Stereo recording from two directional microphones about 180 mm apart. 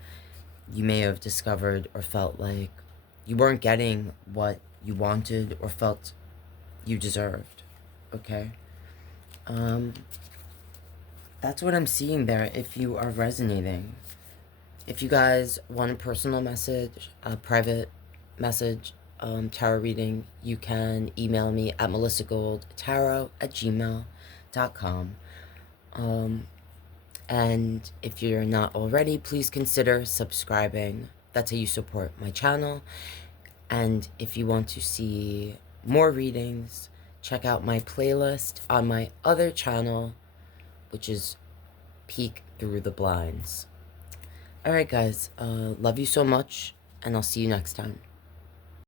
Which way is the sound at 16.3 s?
60° left (ahead or behind).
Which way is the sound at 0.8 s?
70° left (ahead or behind).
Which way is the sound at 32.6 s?
60° left (ahead or behind).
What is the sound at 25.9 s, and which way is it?
Speech, 55° left (ahead or behind).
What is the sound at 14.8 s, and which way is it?
Speech, 65° left (ahead or behind).